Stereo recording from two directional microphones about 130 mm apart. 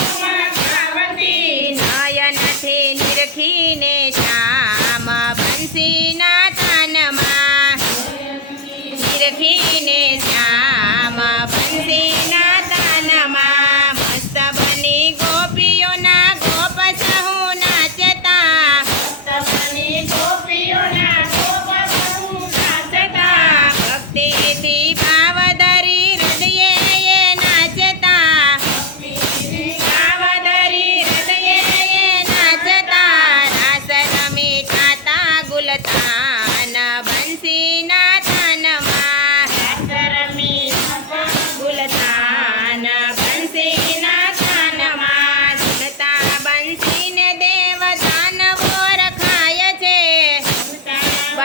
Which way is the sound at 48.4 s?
40° right (ahead or behind).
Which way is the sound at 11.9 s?
55° right (ahead or behind).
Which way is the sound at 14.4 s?
60° right (ahead or behind).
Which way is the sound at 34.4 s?
35° right (ahead or behind).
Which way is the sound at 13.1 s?
55° right (ahead or behind).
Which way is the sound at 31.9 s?
50° right (ahead or behind).